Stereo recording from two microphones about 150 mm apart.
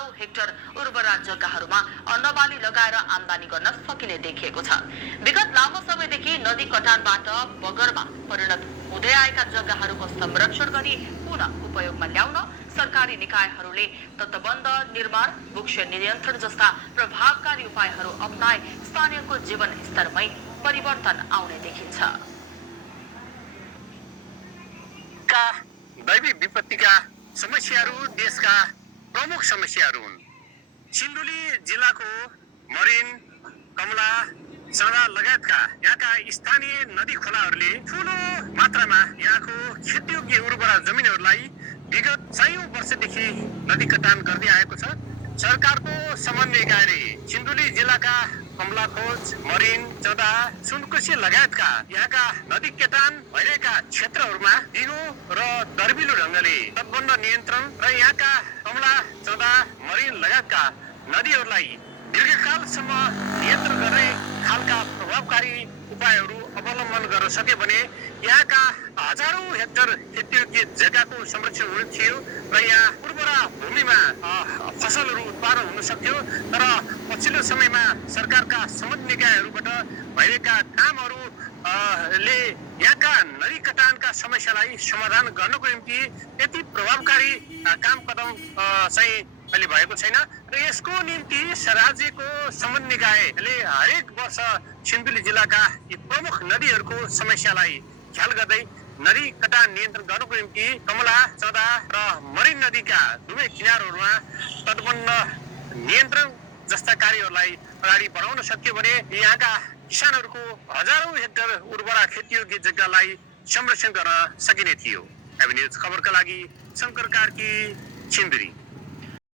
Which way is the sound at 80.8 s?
55° right (ahead or behind).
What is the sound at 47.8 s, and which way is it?
A man's voice, 55° right (ahead or behind).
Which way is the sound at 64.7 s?
50° right (ahead or behind).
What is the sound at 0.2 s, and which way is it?
A man's voice, 50° right (ahead or behind).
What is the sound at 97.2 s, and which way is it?
A man's voice, 55° right (ahead or behind).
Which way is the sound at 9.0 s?
55° right (ahead or behind).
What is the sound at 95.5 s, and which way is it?
Vehicle, 50° right (ahead or behind).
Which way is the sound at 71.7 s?
55° right (ahead or behind).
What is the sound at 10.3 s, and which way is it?
A man's voice, 55° right (ahead or behind).